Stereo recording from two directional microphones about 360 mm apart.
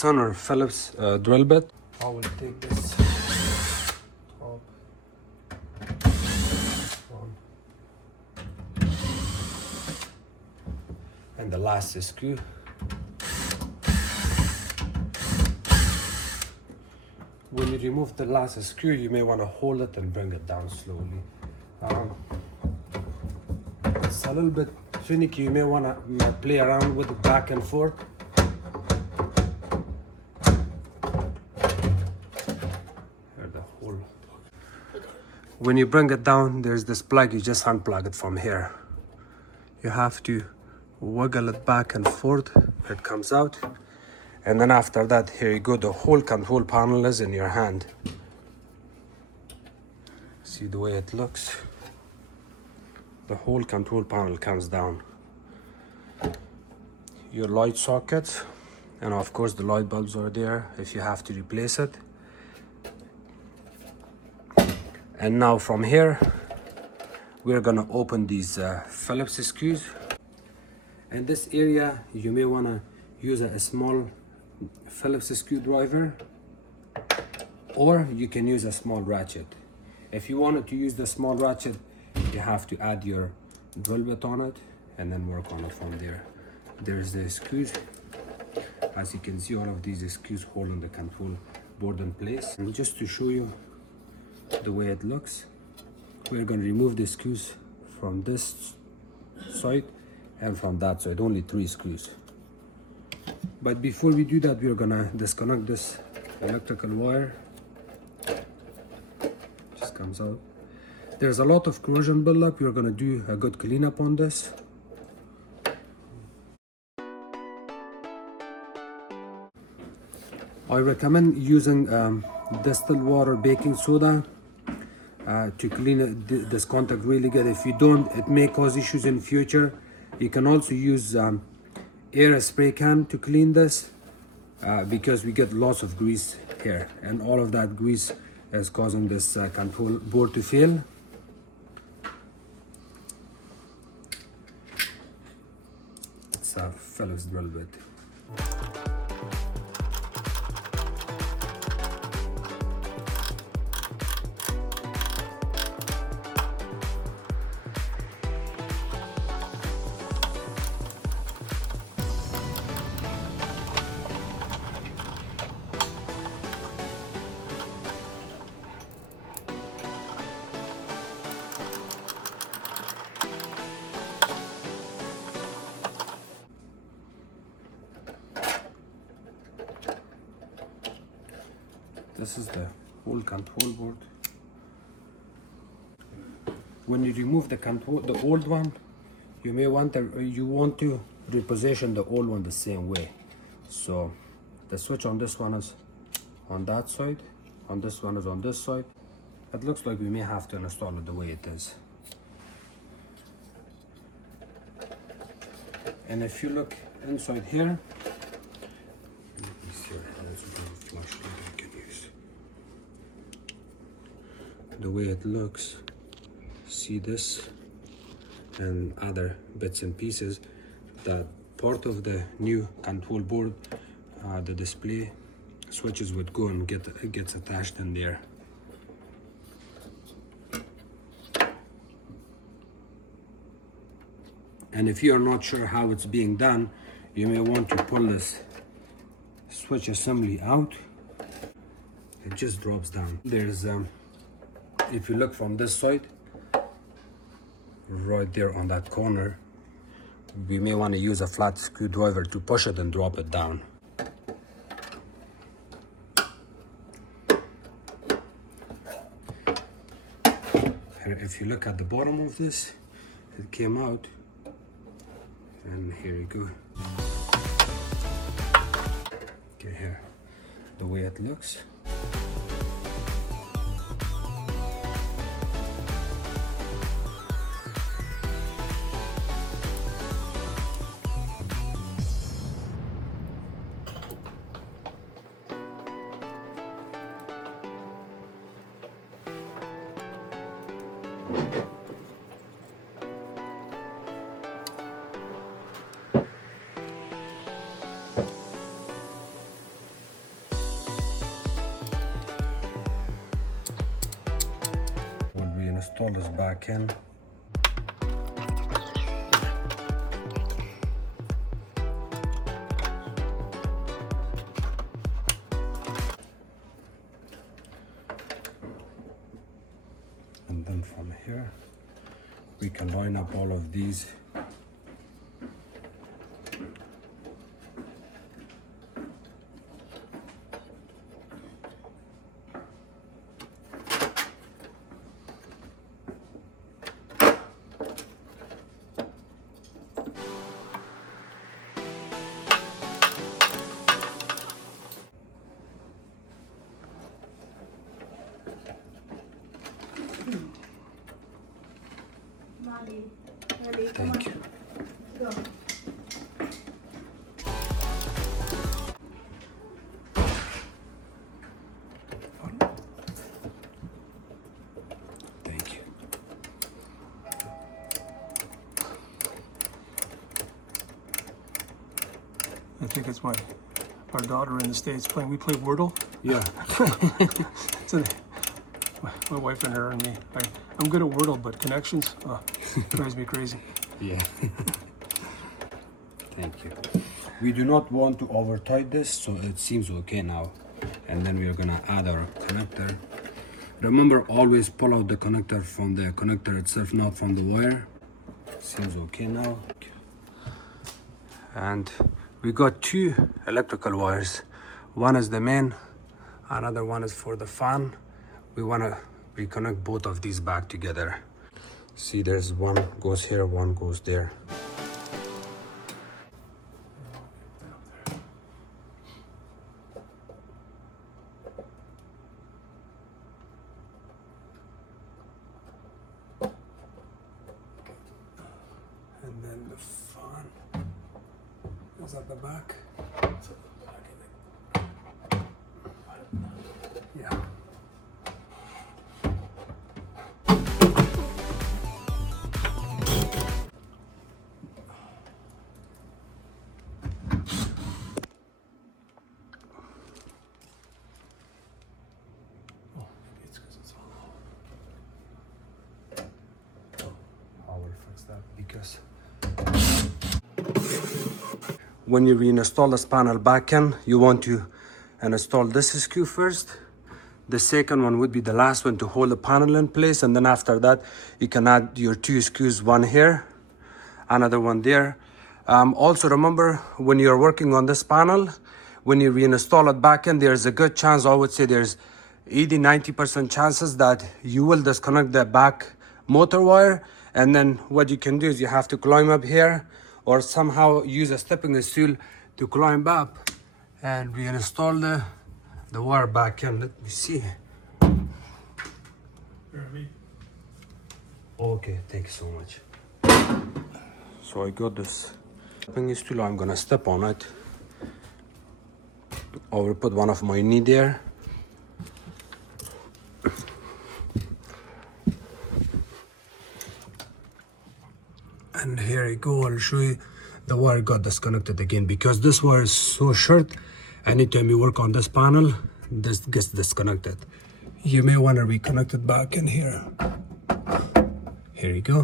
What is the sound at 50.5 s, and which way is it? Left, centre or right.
Speech, centre.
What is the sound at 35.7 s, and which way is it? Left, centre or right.
Speech, centre.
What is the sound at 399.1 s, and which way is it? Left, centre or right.
Speech, centre.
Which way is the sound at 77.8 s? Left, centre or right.
Left.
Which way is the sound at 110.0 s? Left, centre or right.
Left.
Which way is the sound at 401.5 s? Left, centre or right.
Centre.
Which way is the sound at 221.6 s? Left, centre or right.
Centre.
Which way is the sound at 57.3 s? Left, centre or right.
Centre.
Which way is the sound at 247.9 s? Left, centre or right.
Left.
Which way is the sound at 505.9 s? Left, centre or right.
Centre.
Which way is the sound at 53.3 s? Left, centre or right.
Right.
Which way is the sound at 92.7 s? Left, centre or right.
Left.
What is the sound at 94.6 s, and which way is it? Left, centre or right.
Speech, left.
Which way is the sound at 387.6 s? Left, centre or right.
Centre.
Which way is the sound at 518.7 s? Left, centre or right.
Centre.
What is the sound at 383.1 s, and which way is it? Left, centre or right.
Speech, centre.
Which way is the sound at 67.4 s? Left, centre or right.
Centre.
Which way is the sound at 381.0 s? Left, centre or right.
Centre.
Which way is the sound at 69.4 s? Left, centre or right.
Centre.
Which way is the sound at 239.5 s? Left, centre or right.
Left.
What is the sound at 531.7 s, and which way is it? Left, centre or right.
Speech, centre.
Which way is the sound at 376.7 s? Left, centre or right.
Centre.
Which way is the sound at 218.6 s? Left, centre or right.
Centre.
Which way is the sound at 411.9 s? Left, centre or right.
Centre.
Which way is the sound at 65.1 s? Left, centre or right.
Centre.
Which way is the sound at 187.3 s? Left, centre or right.
Left.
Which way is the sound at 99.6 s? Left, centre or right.
Left.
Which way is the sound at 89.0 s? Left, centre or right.
Left.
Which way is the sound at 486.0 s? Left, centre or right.
Centre.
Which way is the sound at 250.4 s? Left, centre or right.
Centre.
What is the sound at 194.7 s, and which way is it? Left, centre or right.
Speech, centre.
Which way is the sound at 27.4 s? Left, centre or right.
Right.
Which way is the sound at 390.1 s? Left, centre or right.
Centre.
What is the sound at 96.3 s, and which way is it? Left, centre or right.
Speech, centre.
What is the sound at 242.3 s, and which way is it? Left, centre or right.
Speech, left.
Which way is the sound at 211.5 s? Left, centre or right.
Centre.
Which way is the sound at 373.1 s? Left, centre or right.
Centre.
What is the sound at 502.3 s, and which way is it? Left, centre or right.
Speech, left.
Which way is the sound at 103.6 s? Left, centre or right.
Left.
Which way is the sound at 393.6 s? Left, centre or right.
Left.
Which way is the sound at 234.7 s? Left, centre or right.
Left.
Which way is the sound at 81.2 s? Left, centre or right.
Left.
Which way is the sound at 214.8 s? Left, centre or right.
Centre.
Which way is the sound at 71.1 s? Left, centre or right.
Left.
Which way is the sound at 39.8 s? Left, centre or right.
Centre.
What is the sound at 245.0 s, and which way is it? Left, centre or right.
Speech, left.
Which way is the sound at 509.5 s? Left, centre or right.
Centre.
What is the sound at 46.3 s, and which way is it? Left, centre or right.
Speech, centre.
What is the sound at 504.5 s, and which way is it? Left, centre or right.
Speech, centre.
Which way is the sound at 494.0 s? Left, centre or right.
Centre.